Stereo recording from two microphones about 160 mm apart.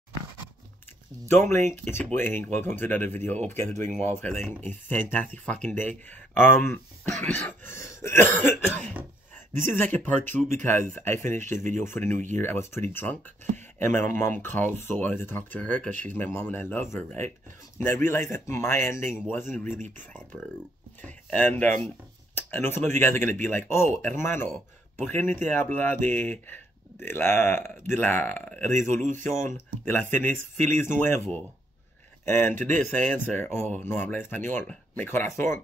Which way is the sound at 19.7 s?
50° right (ahead or behind).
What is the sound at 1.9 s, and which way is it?
Speech, 15° left (ahead or behind).